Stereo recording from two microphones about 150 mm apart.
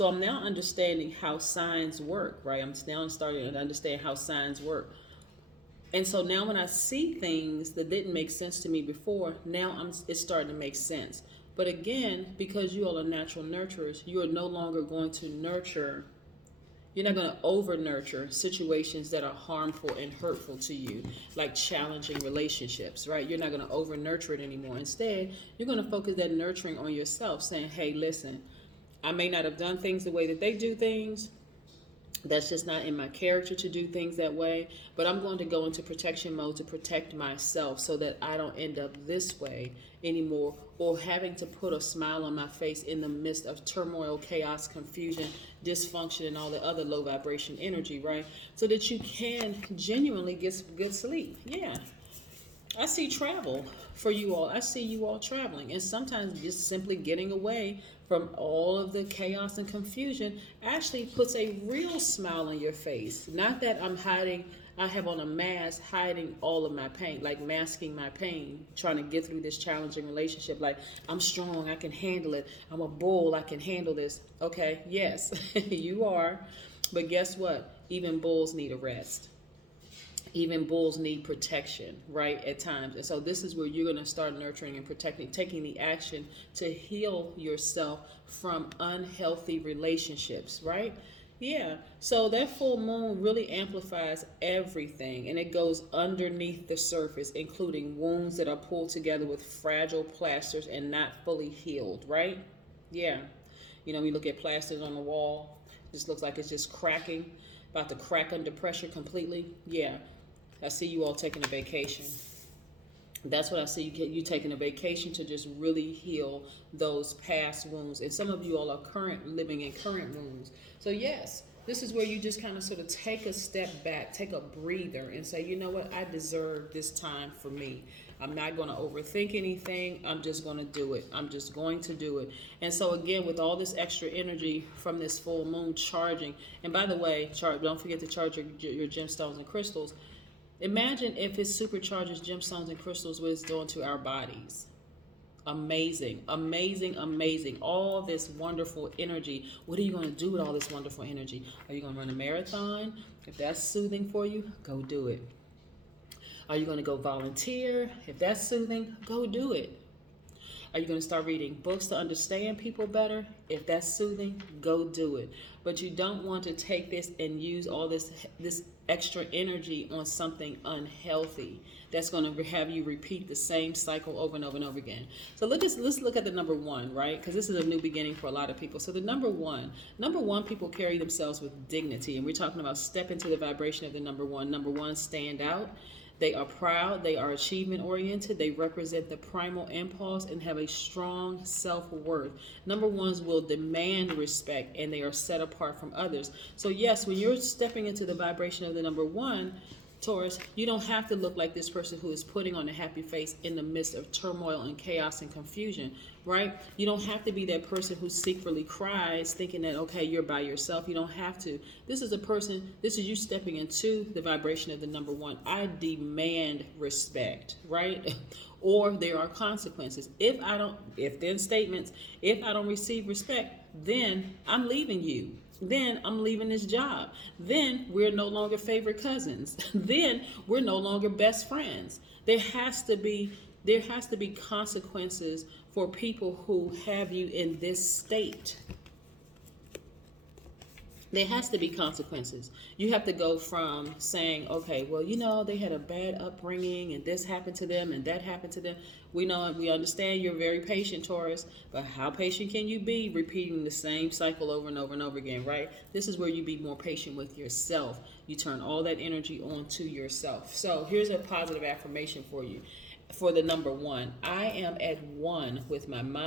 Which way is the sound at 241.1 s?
40° right (ahead or behind).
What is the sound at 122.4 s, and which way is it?
A woman's voice, 55° right (ahead or behind).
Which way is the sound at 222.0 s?
35° right (ahead or behind).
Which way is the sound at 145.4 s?
40° right (ahead or behind).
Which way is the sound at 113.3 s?
45° right (ahead or behind).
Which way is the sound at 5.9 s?
40° right (ahead or behind).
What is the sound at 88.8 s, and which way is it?
Speech, 40° right (ahead or behind).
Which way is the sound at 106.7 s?
40° right (ahead or behind).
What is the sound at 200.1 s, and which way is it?
A woman's voice, 45° right (ahead or behind).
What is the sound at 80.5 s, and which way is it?
Speech, 40° right (ahead or behind).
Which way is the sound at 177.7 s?
40° right (ahead or behind).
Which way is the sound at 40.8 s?
40° right (ahead or behind).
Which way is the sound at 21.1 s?
45° right (ahead or behind).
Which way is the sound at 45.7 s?
45° right (ahead or behind).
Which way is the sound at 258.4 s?
40° right (ahead or behind).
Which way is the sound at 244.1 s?
45° right (ahead or behind).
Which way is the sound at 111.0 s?
45° right (ahead or behind).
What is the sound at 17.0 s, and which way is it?
Speech, 35° right (ahead or behind).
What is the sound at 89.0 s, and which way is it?
A woman's voice, 50° right (ahead or behind).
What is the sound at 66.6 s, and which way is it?
Speech, 40° right (ahead or behind).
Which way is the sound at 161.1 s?
40° right (ahead or behind).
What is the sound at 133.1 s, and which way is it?
Speech, 35° right (ahead or behind).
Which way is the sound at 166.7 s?
50° right (ahead or behind).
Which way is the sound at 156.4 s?
35° right (ahead or behind).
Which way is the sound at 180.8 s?
45° right (ahead or behind).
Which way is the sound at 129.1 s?
50° right (ahead or behind).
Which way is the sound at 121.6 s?
75° right (ahead or behind).